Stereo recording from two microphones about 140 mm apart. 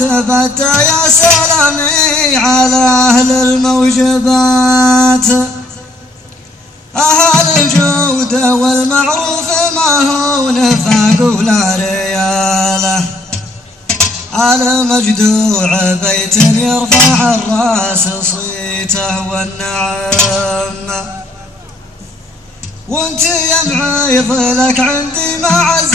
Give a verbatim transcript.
ثبت يا سلامي على أهل الموجبات أهل الجود والمعروف ما هو نفاق ولا رياله على مجدوع بيت يرفع الراس صيته والنعم وانت يا معيض لك عندي معز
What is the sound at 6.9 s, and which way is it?
Music, 5° left (ahead or behind).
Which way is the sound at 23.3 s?
5° left (ahead or behind).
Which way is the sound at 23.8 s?
15° right (ahead or behind).